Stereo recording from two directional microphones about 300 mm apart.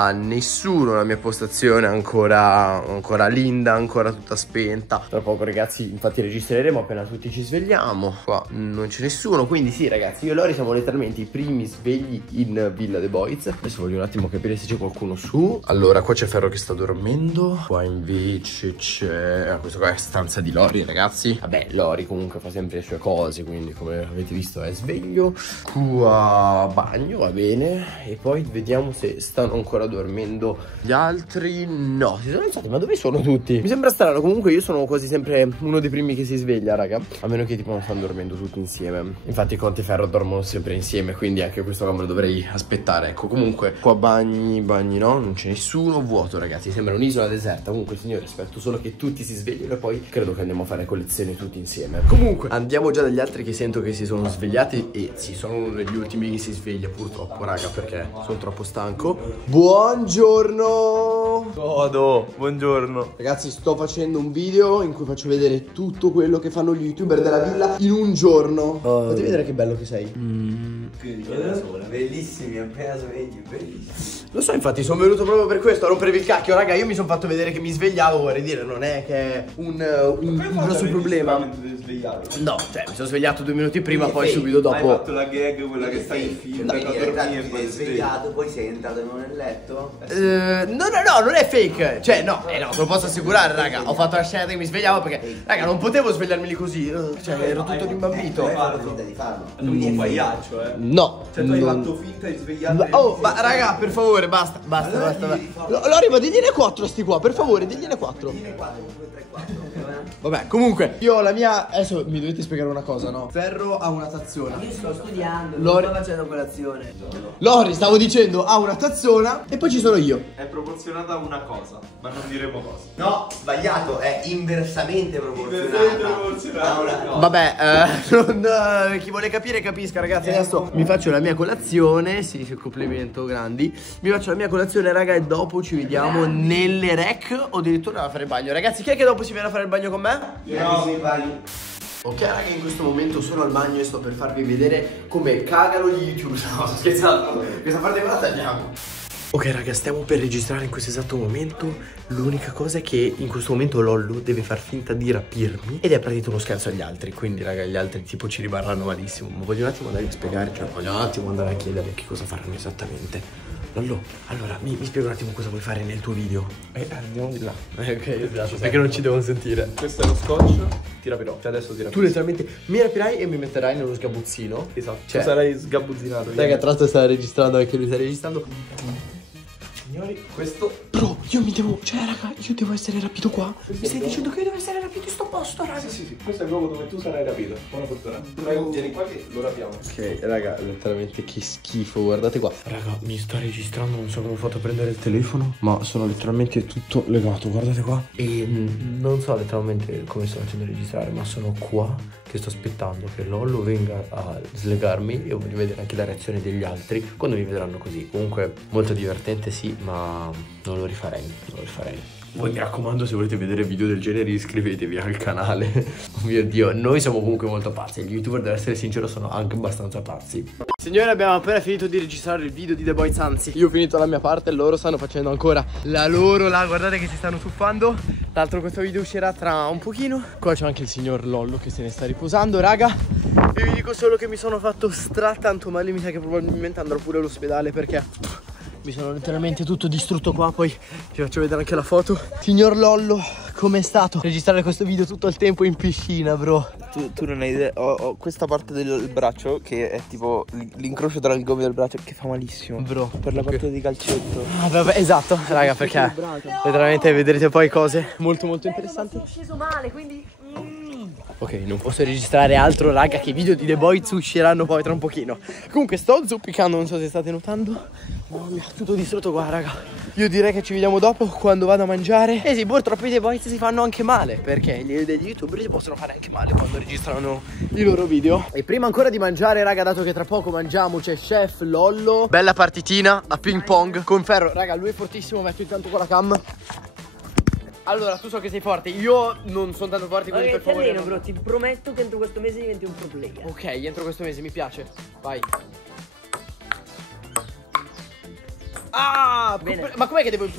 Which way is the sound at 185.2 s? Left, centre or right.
Centre.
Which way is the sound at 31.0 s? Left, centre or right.
Centre.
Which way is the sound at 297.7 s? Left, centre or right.
Centre.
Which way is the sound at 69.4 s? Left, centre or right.
Centre.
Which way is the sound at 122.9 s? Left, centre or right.
Centre.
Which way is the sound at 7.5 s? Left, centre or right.
Right.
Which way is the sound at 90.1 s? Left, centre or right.
Centre.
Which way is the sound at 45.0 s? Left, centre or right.
Right.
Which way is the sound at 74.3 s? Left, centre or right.
Centre.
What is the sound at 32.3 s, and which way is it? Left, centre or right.
Speech, right.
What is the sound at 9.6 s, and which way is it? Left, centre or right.
Speech, right.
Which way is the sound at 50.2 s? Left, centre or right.
Centre.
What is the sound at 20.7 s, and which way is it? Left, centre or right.
Speech, centre.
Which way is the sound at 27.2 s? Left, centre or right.
Centre.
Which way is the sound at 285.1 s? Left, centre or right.
Left.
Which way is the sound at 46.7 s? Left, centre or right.
Right.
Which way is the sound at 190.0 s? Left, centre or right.
Centre.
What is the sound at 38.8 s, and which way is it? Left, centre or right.
Speech, centre.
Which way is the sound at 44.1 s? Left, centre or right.
Right.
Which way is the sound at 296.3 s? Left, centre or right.
Right.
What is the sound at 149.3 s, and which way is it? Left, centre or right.
Speech, centre.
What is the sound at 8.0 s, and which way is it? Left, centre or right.
Speech, centre.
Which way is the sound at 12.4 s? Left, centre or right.
Centre.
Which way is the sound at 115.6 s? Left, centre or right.
Centre.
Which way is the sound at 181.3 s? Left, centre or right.
Centre.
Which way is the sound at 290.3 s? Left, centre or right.
Right.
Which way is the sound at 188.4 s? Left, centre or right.
Centre.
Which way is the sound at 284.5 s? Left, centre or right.
Centre.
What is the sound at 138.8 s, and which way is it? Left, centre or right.
Speech, centre.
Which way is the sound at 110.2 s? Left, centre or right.
Centre.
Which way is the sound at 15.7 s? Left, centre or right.
Centre.